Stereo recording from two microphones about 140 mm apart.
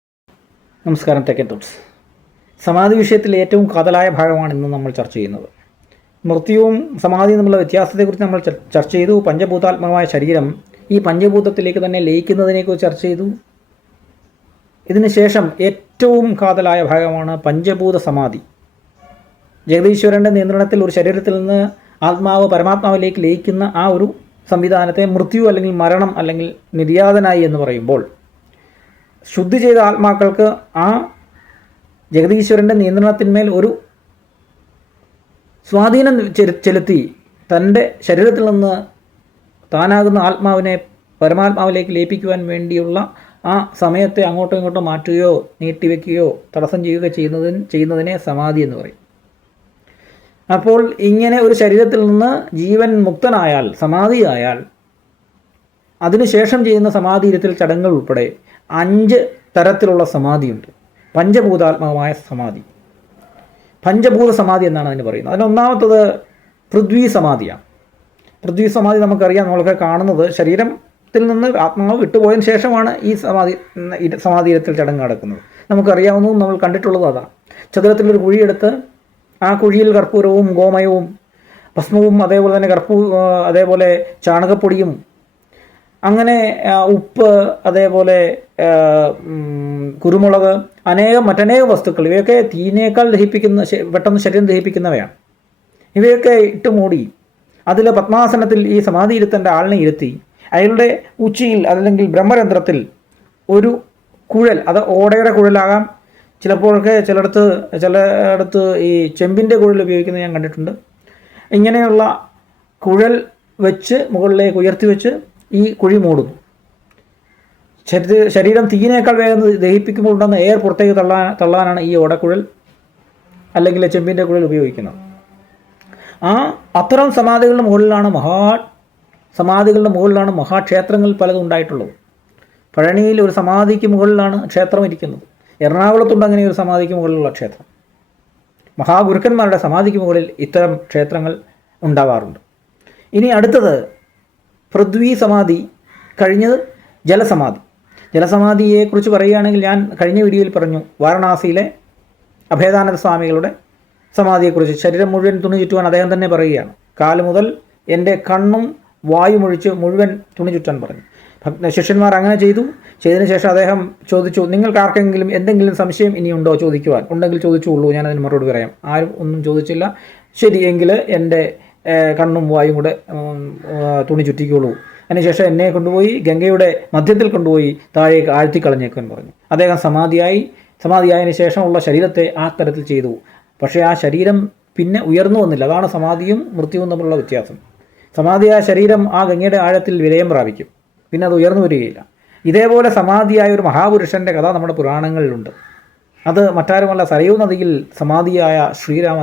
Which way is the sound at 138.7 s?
15° right (ahead or behind).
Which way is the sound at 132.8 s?
15° right (ahead or behind).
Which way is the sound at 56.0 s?
20° right (ahead or behind).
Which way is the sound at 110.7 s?
20° right (ahead or behind).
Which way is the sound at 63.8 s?
20° right (ahead or behind).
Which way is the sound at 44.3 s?
20° right (ahead or behind).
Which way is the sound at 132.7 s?
15° right (ahead or behind).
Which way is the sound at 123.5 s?
20° right (ahead or behind).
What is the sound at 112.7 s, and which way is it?
Speech, 20° right (ahead or behind).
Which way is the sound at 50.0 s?
15° right (ahead or behind).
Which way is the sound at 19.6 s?
20° right (ahead or behind).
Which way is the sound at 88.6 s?
15° right (ahead or behind).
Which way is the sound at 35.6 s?
20° right (ahead or behind).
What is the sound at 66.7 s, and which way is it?
Speech, 20° right (ahead or behind).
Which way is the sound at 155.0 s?
20° right (ahead or behind).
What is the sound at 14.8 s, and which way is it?
Speech, 20° right (ahead or behind).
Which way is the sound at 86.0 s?
20° right (ahead or behind).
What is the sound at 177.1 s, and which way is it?
Speech, 20° right (ahead or behind).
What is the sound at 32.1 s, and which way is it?
Speech, 20° right (ahead or behind).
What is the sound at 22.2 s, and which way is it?
Speech, 25° right (ahead or behind).